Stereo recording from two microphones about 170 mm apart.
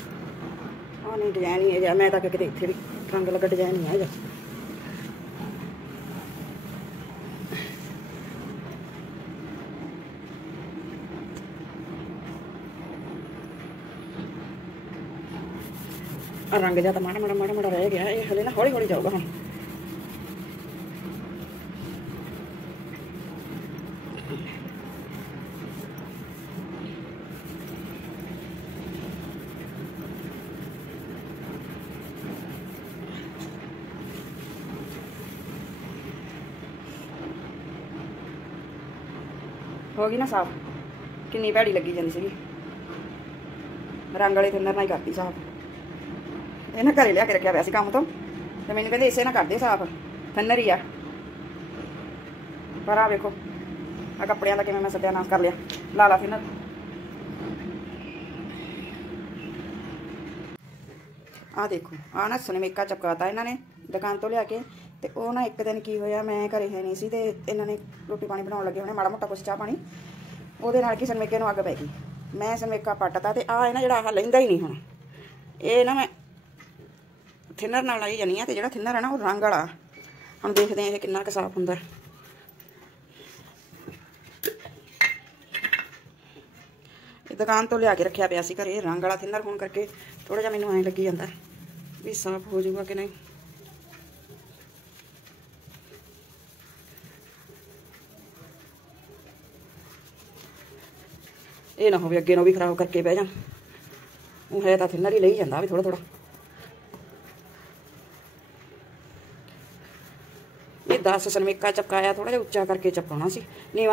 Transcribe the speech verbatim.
ਆ ਨਹੀਂ ਡਿਜ਼ਾਈਨ ਹੀ ਹੈ, ਮੈਂ ਤਾਂ ਕਿਤੇ ਇੱਥੇ ਵੀ ਰੰਗ ਲੱਗਾ ਡਿਜ਼ਾਈਨ ਨਹੀਂ ਹੈਗਾ। रंग जा तो माड़ा माड़ा माड़ा माड़ा रह गया, ये हले ना हौली हौली जाऊगा हम। हो गई ना साफ, किन्नी भैड़ी लगी जाती सी, रंग वाले थिनर ना ही करती साफ। इन्हें घरे लिया के रखा वैसे काम तो मैंने कहते इसे ना कर दे साफ, थिनर ही आ। पर आ वेखो आ कपड़िया का किवें मैं सत्यानाश कर लिया, ला ला थिनर। आ देखो आ ना सनमेका चपकाता इन्होंने दुकान तो लिया के, तो वह ना एक दिन की होया मैं घरे है नहीं सी, ते इन्होंने रोटी पानी बनाने लगे होने, माड़ा मोटा कुछ चाह पानी, वो कि सनमेके नूं अग पै गई। मैं सनमेका पट्टता, तो आ ना जो लहिंदा ही नहीं हुण, ये ना मैं थिनर नाल लाई जानी है, तो जो थिनर है ना वो रंग वाला। हम देखते हैं कितना क साफ हुंदा। दुकान तो लिया के रखा पिया सी घरे रंग वाला थिनर होने करके थोड़ा जिहा मैनूं ऐ लगी जांदा भी साफ हो जाऊगा कि नहीं। ये ना हो अगे नूं भी खराब करके बह जा, वो है तो थिनर ही लई जांदा भी थोड़ा थोड़ा। ये दस सनमेका चपकाया, थोड़ा जिहा उच्चा करके चपकाउणा सी।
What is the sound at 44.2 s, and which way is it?
A man's voice, 10° left (ahead or behind).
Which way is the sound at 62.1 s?
10° left (ahead or behind).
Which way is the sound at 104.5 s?
5° left (ahead or behind).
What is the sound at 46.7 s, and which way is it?
A woman's voice, 20° left (ahead or behind).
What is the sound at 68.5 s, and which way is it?
Speech, 15° left (ahead or behind).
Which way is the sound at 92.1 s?
5° left (ahead or behind).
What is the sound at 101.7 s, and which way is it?
Speech, centre (ahead or behind).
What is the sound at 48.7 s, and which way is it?
A woman's voice, 20° left (ahead or behind).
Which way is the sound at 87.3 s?
5° right (ahead or behind).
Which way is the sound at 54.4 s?
20° left (ahead or behind).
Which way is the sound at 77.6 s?
5° left (ahead or behind).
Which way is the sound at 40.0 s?
15° left (ahead or behind).